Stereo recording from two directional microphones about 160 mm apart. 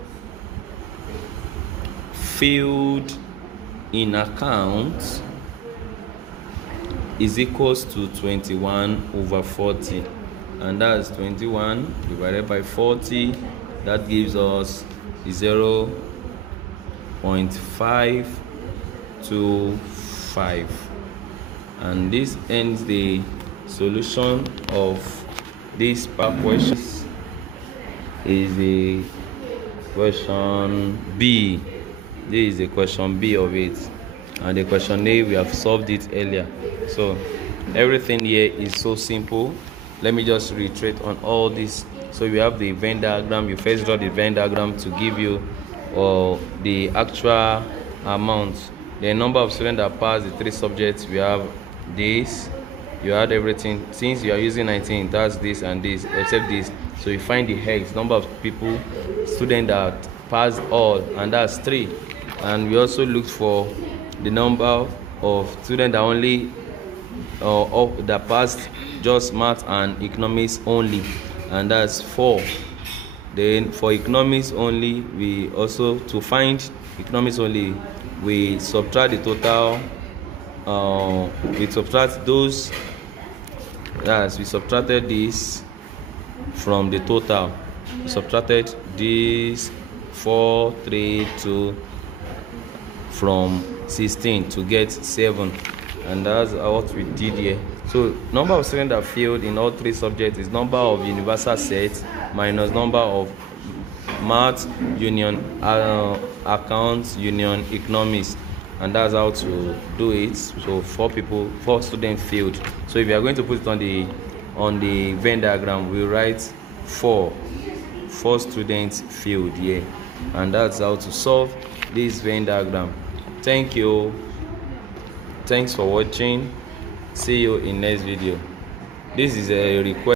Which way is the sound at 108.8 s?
20° right (ahead or behind).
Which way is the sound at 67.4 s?
15° right (ahead or behind).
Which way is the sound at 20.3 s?
90° right.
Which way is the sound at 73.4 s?
25° right (ahead or behind).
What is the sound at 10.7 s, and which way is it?
Speech, 90° right.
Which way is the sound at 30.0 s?
70° right (ahead or behind).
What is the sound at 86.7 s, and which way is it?
Speech, 20° right (ahead or behind).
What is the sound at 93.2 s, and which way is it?
Speech, 25° right (ahead or behind).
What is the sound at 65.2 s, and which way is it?
Speech, 20° right (ahead or behind).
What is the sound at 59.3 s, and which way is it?
Speech, 15° right (ahead or behind).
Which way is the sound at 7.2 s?
90° right.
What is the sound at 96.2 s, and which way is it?
A man's voice, 15° right (ahead or behind).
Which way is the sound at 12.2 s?
90° right.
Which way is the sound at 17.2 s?
90° right.